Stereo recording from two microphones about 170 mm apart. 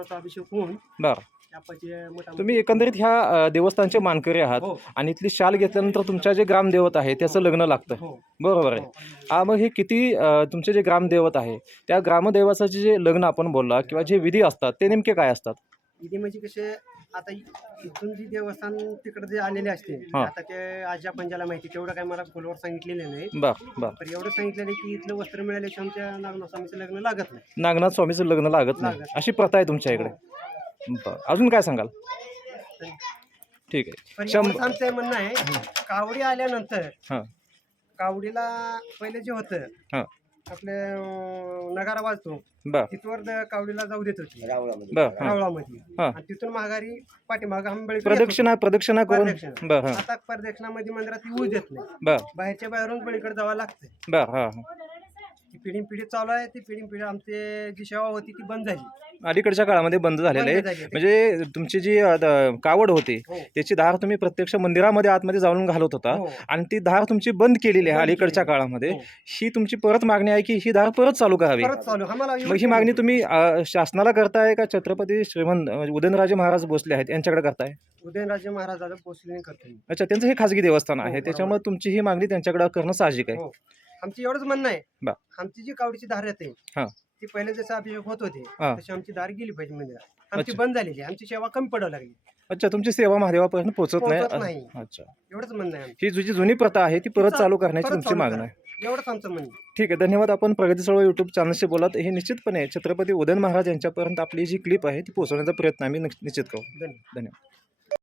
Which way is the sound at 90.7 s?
5° left (ahead or behind).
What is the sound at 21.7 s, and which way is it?
Speech, 5° left (ahead or behind).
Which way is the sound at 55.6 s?
5° left (ahead or behind).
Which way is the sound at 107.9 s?
60° right (ahead or behind).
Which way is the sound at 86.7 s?
5° right (ahead or behind).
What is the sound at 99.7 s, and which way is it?
Speech, 10° right (ahead or behind).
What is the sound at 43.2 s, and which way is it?
Speech, centre (ahead or behind).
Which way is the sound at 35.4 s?
25° left (ahead or behind).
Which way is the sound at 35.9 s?
5° left (ahead or behind).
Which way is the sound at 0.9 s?
10° left (ahead or behind).